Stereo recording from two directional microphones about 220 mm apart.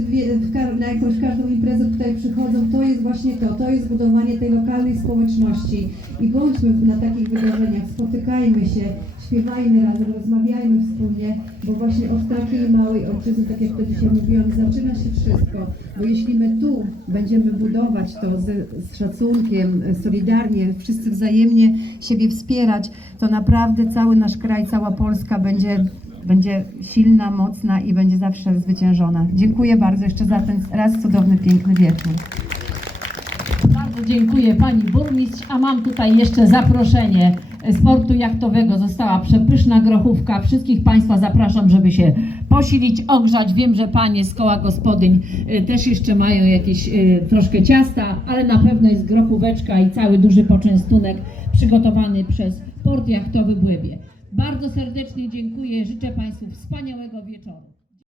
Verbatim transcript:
jak też każdą imprezę tutaj przychodzą, to jest właśnie to, to jest budowanie tej lokalnej społeczności i bądźmy na takich wydarzeniach, spotykajmy się, śpiewajmy razem, rozmawiajmy wspólnie, bo właśnie od takiej małej ojczyzny, tak jak to dzisiaj mówiłam, zaczyna się wszystko, bo jeśli my tu będziemy budować to z, z szacunkiem, solidarnie, wszyscy wzajemnie siebie wspierać, to naprawdę cały nasz kraj, cała Polska będzie będzie silna, mocna i będzie zawsze zwyciężona. Dziękuję bardzo jeszcze za ten raz cudowny, piękny wieczór. Bardzo dziękuję Pani Burmistrz, a mam tutaj jeszcze zaproszenie sportu jachtowego. Została przepyszna grochówka. Wszystkich Państwa zapraszam, żeby się posilić, ogrzać. Wiem, że Panie z koła gospodyń też jeszcze mają jakieś troszkę ciasta, ale na pewno jest grochóweczka i cały duży poczęstunek przygotowany przez Port Jachtowy Błebie. Bardzo serdecznie dziękuję, życzę Państwu wspaniałego wieczoru.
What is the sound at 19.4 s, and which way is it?
A woman's voice, 50° right (ahead or behind).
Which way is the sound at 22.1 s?
15° right (ahead or behind).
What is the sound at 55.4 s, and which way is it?
A woman's voice, 90° left.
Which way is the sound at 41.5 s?
5° right (ahead or behind).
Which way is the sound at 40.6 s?
20° left (ahead or behind).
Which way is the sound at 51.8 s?
75° left (ahead or behind).